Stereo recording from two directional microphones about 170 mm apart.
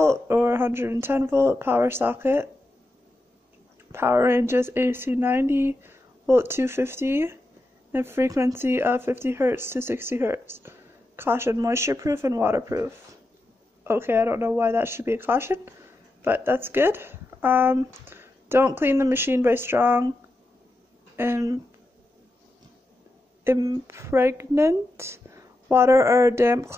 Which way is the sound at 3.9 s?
15° right (ahead or behind).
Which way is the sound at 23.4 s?
20° right (ahead or behind).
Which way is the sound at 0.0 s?
15° right (ahead or behind).